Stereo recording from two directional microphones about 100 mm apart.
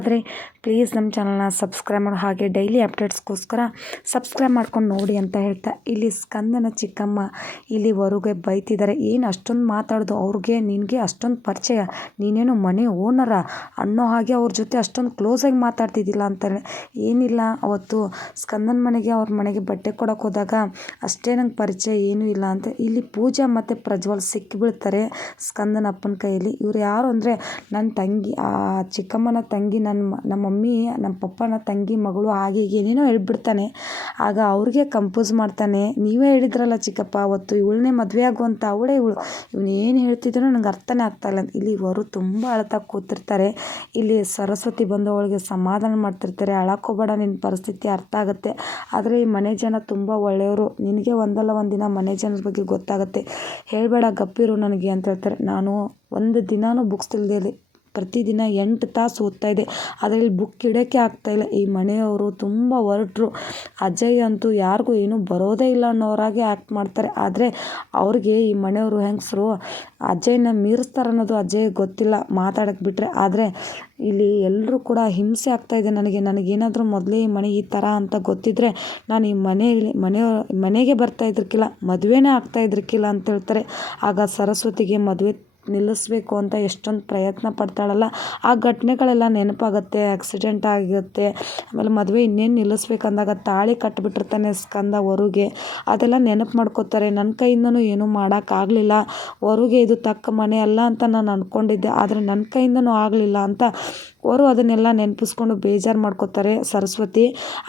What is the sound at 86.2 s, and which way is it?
A woman's voice, 20° left (ahead or behind).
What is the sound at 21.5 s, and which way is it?
A woman's voice, 30° left (ahead or behind).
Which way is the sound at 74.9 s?
35° left (ahead or behind).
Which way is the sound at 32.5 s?
45° left (ahead or behind).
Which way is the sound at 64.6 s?
20° left (ahead or behind).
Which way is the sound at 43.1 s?
25° left (ahead or behind).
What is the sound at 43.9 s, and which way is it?
Speech, 25° left (ahead or behind).